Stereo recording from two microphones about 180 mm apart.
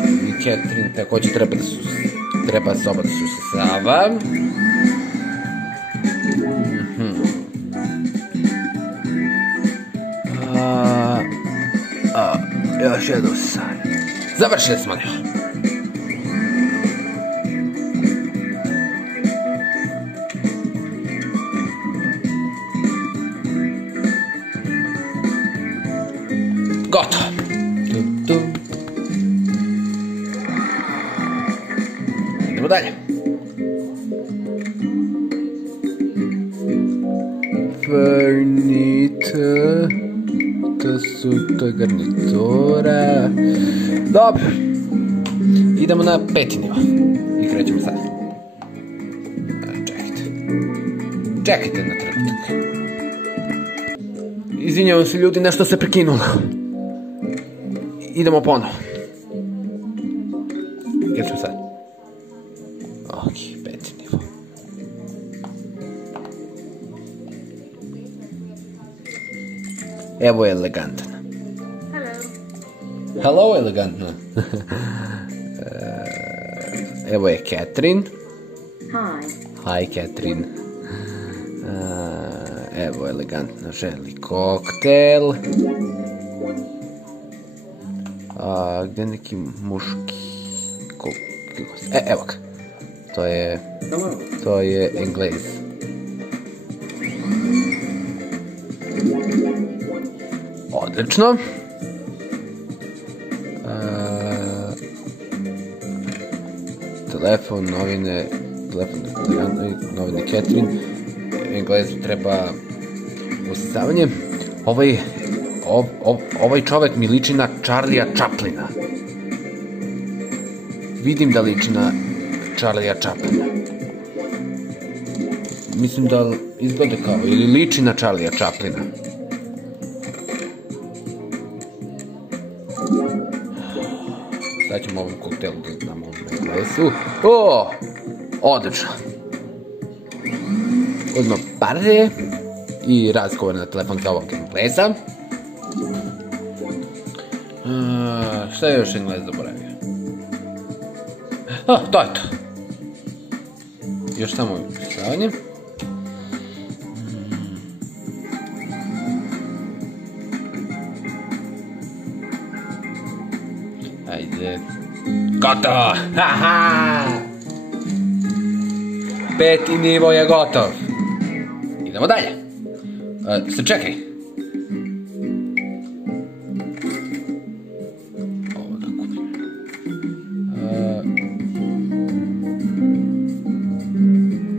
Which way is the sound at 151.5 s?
10° right (ahead or behind).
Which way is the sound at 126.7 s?
50° right (ahead or behind).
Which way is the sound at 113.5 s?
20° right (ahead or behind).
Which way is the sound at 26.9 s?
35° right (ahead or behind).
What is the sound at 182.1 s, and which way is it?
Music, 70° right (ahead or behind).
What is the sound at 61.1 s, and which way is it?
Music, 10° right (ahead or behind).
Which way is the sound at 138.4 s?
15° right (ahead or behind).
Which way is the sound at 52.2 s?
10° right (ahead or behind).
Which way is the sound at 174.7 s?
70° right (ahead or behind).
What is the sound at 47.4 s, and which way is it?
Speech, 10° right (ahead or behind).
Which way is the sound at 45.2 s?
40° right (ahead or behind).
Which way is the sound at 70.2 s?
15° right (ahead or behind).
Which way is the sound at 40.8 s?
25° right (ahead or behind).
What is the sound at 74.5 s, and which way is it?
Music, 15° right (ahead or behind).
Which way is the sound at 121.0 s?
20° right (ahead or behind).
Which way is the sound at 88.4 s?
15° right (ahead or behind).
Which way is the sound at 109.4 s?
20° right (ahead or behind).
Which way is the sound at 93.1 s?
15° right (ahead or behind).